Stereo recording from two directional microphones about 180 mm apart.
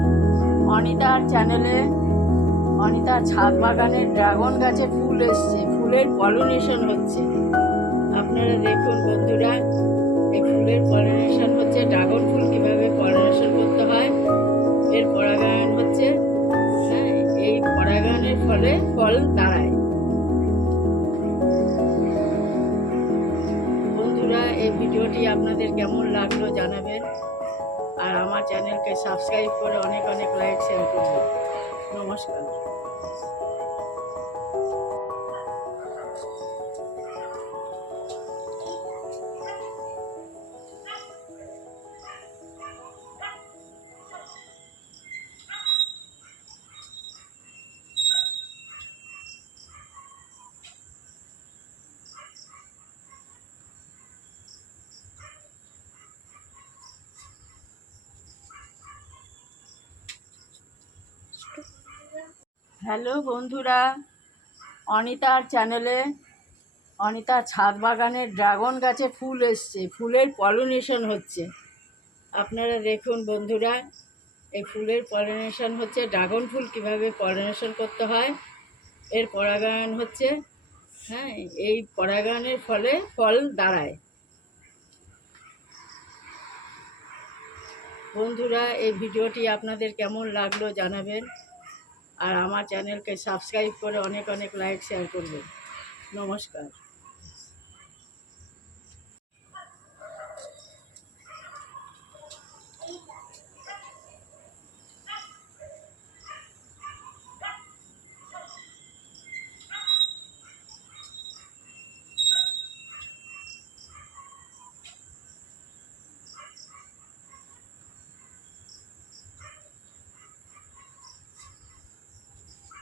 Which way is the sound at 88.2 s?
70° left (ahead or behind).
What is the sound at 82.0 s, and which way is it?
Speech, 55° left (ahead or behind).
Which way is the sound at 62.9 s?
10° left (ahead or behind).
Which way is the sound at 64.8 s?
30° left (ahead or behind).